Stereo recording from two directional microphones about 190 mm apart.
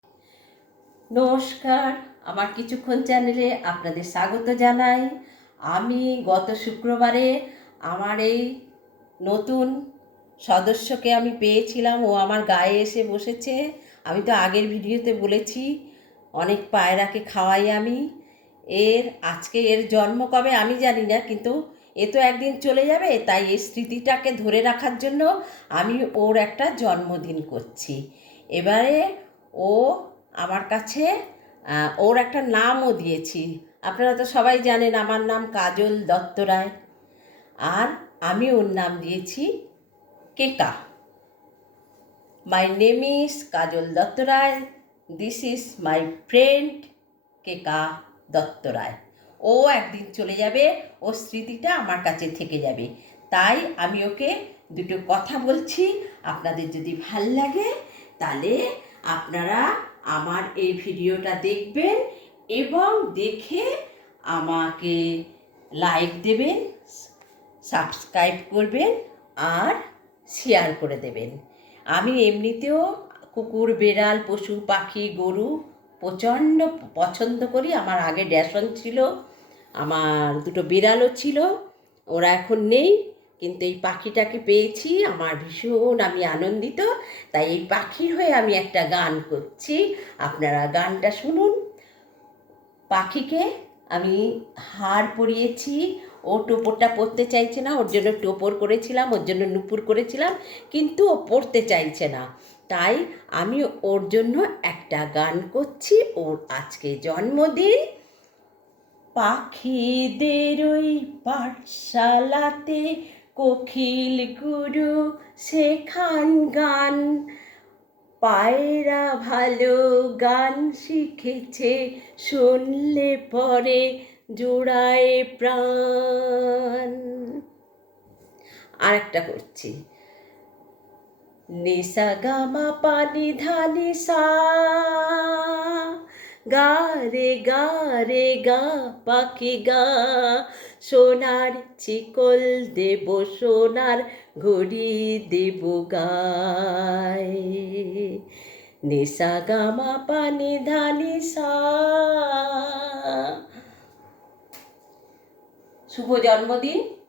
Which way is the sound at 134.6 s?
15° left (ahead or behind).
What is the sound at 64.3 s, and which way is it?
A woman's voice, 30° left (ahead or behind).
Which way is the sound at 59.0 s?
50° left (ahead or behind).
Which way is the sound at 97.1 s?
25° left (ahead or behind).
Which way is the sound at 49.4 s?
45° left (ahead or behind).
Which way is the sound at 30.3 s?
45° left (ahead or behind).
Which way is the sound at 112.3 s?
35° left (ahead or behind).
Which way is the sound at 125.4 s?
30° left (ahead or behind).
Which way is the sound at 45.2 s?
40° left (ahead or behind).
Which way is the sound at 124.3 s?
25° left (ahead or behind).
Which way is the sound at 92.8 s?
20° left (ahead or behind).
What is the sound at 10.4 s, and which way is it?
A woman's voice, 45° left (ahead or behind).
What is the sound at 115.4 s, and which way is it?
Music, 20° left (ahead or behind).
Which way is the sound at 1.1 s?
20° left (ahead or behind).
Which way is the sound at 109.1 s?
35° left (ahead or behind).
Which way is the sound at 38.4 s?
45° left (ahead or behind).